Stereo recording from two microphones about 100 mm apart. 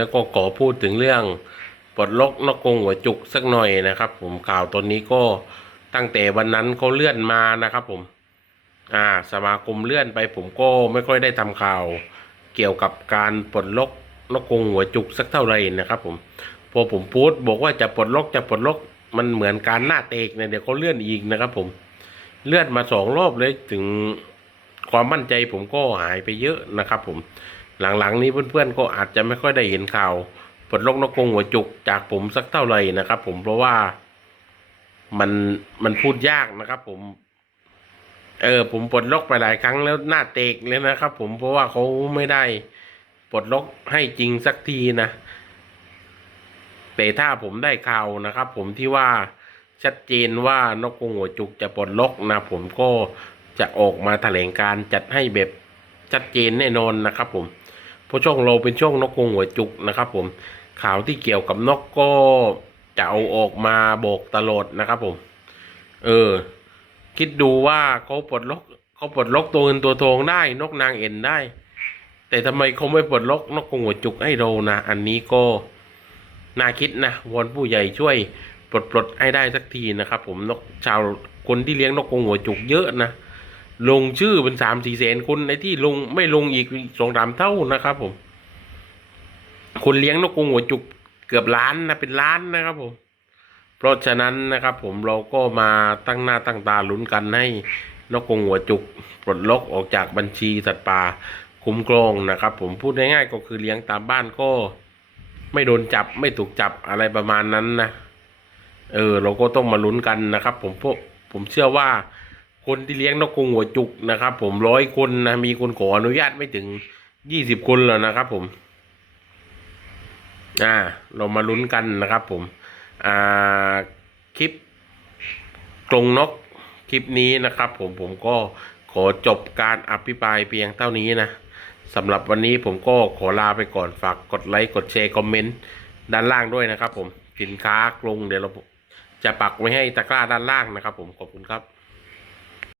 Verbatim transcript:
แล้วก็ขอพูดถึงเรื่องปลดล็อกนกกรงหัวจุกสักหน่อยนะครับผมข่าวตอนนี้ก็ตั้งแต่วันนั้นเขาเลื่อนมานะครับผมอ่าสมาคมเลื่อนไปผมก็ไม่ค่อยได้ทำข่าวเกี่ยวกับการปลดล็อกนกกรงหัวจุกสักเท่าไหร่นะครับผมพอผมพูดบอกว่าจะปลดล็อกจะปลดล็อกมันเหมือนการหน้าเตกเนี่ยเดี๋ยวเขาเลื่อนอีกนะครับผมเลื่อนมาสองรอบเลยถึงความมั่นใจผมก็หายไปเยอะนะครับผมหลังๆนี้เพื่อนๆก็อาจจะไม่ค่อยได้เห็นข่าวปลดล็อกนกกรงหัวจุกจากผมสักเท่าไหร่นะครับผมเพราะว่ามันมันพูดยากนะครับผมเออผมปลดล็อกไปหลายครั้งแล้วหน้าเตกเลยนะครับผมเพราะว่าเขาไม่ได้ปลดล็อกให้จริงสักทีนะแต่ถ้าผมได้ข่าวนะครับผมที่ว่าชัดเจนว่านกกรงหัวจุกจะปลดล็อกนะผมก็จะออกมาแถลงการจัดให้แบบชัดเจนแน่นอนนะครับผมเพราะช่วงเราเป็นช่วงนกกรงหัวจุกนะครับผมข่าวที่เกี่ยวกับนกก็จะเอาออกมาบอกตลอดนะครับผมเออคิดดูว่าเขาปลดล็อกเขาปลดล็อกตัวเงินตัวทองได้นกนางเอ็นได้แต่ทำไมเขาไม่ปลดล็อกนกกรงหัวจุกให้เรานะอันนี้ก็น่าคิดนะวอนผู้ใหญ่ช่วยปลดปลดให้ได้สักทีนะครับผมนกชาวคนที่เลี้ยงนกกรงหัวจุกเยอะนะลงชื่อเป็นสามสี่แสนคนในที่ลงไม่ลงอีกสองสามเท่านะครับผมคนเลี้ยงนกกรงหัวจุกเกือบล้านนะเป็นล้านนะครับผมเพราะฉะนั้นนะครับผมเราก็มาตั้งหน้าตั้งตาลุ้นกันให้นกกรงหัวจุกปลดล็อกออกจากบัญชีสัตว์ป่าคุ้มครองนะครับผมพูดง่ายๆก็คือเลี้ยงตามบ้านก็ไม่โดนจับไม่ถูกจับอะไรประมาณนั้นนะเออเราก็ต้องมาลุ้นกันนะครับผมพวกผมเชื่อว่าคนที่เลี้ยงนกกรงหัวจุกนะครับผมร้อยคนนะมีคนขออนุญาตไม่ถึงยี่สิบคนแล้วนะครับผมอ่าเรามาลุ้นกันนะครับผมอ่าคลิปกรงนกคลิปนี้นะครับผมผมก็ขอจบการอภิปรายเพียงเท่านี้นะสำหรับวันนี้ผมก็ขอลาไปก่อนฝากกดไลค์กดแชร์คอมเมนต์ด้านล่างด้วยนะครับผมสินค้ากรงเดี๋ยวเราจะปักไว้ให้ตะกร้าด้านล่างนะครับผมขอบคุณครับ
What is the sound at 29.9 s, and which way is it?
Speech, 30° left (ahead or behind).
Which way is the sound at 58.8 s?
30° left (ahead or behind).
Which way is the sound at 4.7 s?
50° left (ahead or behind).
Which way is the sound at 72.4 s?
45° left (ahead or behind).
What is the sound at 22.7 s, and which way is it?
Speech, 50° left (ahead or behind).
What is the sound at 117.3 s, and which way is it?
Speech, 40° left (ahead or behind).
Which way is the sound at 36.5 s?
40° left (ahead or behind).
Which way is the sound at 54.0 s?
35° left (ahead or behind).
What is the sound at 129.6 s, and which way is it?
Speech, 35° left (ahead or behind).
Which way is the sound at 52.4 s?
10° left (ahead or behind).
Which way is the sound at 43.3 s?
45° left (ahead or behind).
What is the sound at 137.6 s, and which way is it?
Speech, 35° left (ahead or behind).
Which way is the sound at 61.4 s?
40° left (ahead or behind).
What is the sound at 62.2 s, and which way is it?
Speech, 20° right (ahead or behind).